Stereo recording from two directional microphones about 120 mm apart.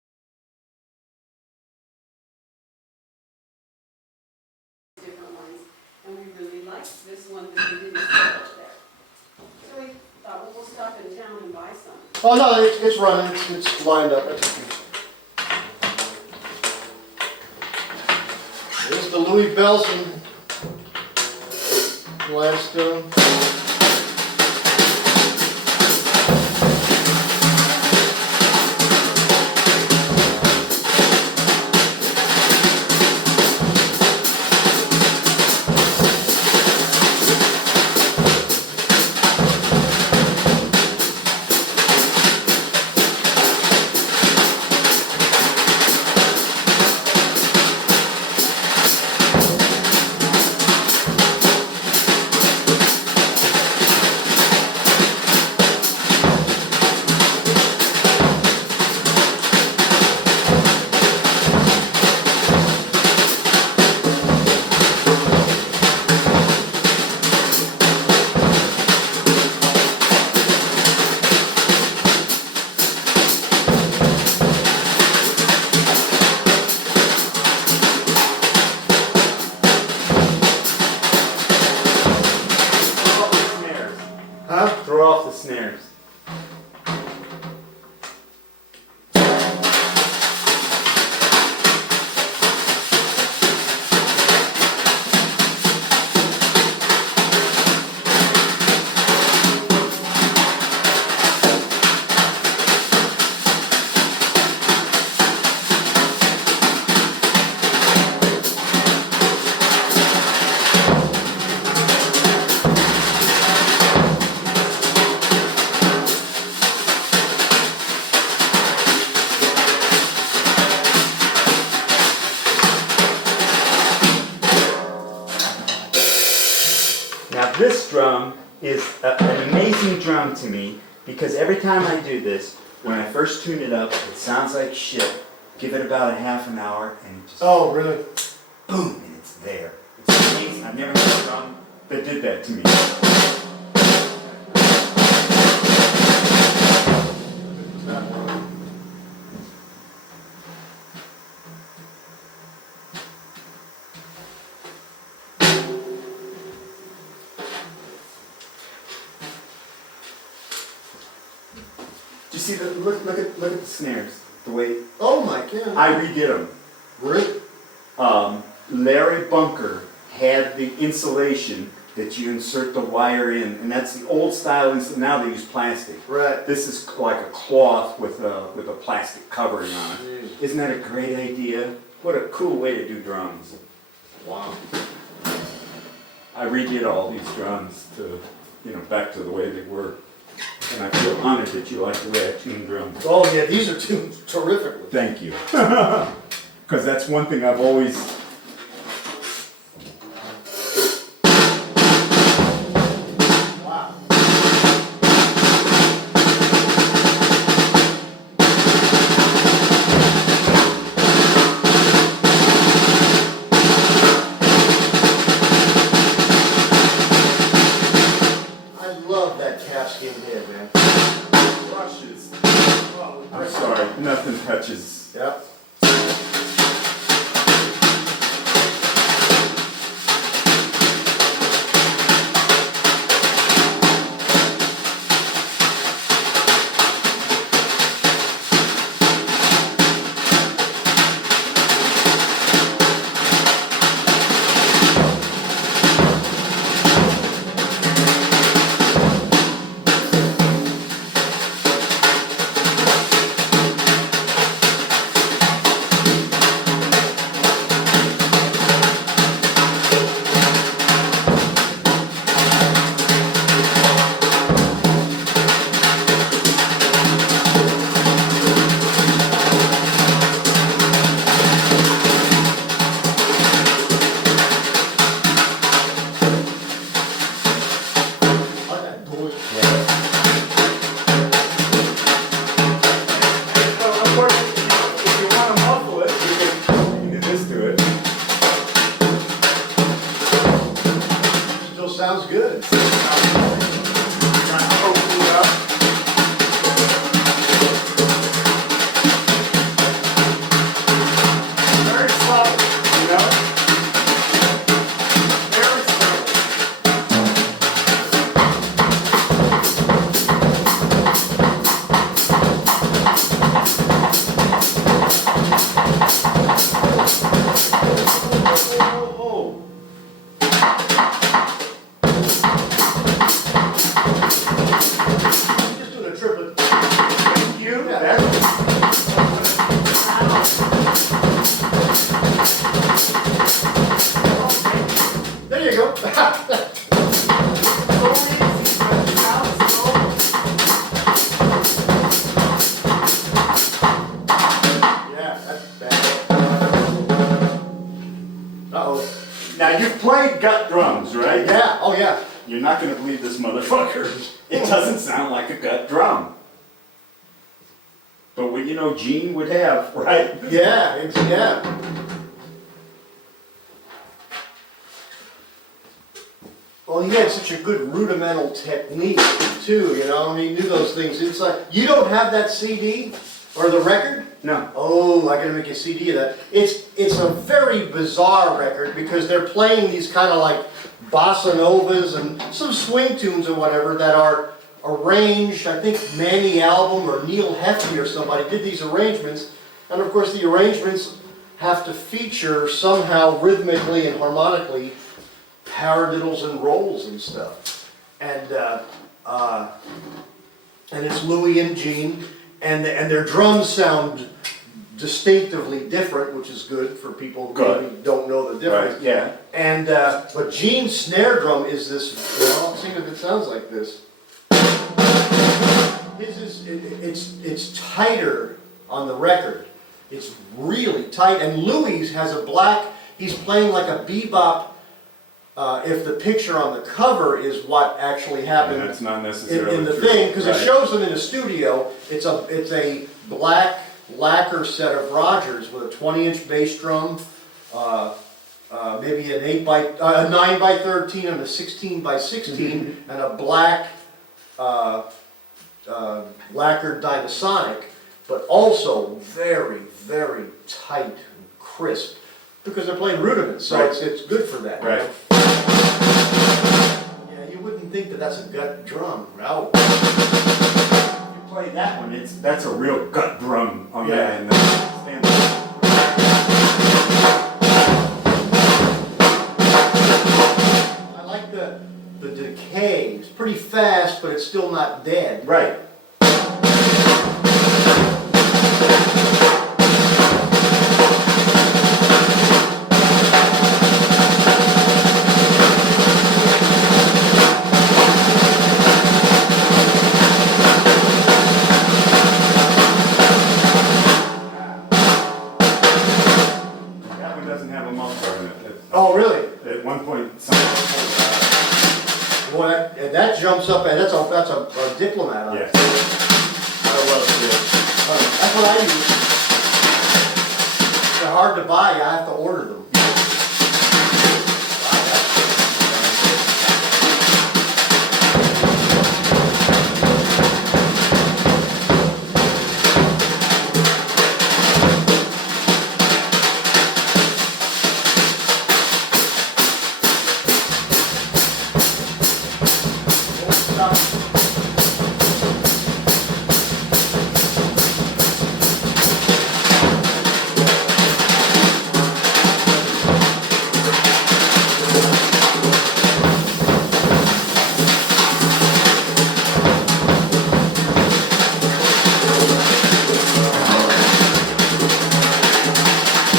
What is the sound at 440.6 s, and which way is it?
Speech, 40° right (ahead or behind).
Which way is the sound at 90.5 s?
40° right (ahead or behind).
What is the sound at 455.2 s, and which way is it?
Drum, 40° right (ahead or behind).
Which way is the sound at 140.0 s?
40° right (ahead or behind).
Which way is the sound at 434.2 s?
40° right (ahead or behind).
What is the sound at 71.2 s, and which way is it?
Music, 40° right (ahead or behind).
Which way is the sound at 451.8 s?
40° right (ahead or behind).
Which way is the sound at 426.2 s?
40° right (ahead or behind).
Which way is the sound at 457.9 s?
40° right (ahead or behind).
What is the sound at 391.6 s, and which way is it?
Speech, 40° right (ahead or behind).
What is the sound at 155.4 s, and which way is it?
Drum, 40° right (ahead or behind).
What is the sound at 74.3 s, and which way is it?
Drum, 40° right (ahead or behind).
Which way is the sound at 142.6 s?
40° right (ahead or behind).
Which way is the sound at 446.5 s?
40° right (ahead or behind).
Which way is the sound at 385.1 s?
40° right (ahead or behind).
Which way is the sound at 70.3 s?
40° right (ahead or behind).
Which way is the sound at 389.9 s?
40° right (ahead or behind).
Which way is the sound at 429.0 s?
40° right (ahead or behind).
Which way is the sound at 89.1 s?
40° right (ahead or behind).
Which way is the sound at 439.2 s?
40° right (ahead or behind).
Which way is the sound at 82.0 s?
40° right (ahead or behind).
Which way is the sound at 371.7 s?
40° right (ahead or behind).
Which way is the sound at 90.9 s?
40° right (ahead or behind).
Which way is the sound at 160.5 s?
40° right (ahead or behind).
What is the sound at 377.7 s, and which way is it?
Speech, 40° right (ahead or behind).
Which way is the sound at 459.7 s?
40° right (ahead or behind).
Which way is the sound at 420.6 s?
40° right (ahead or behind).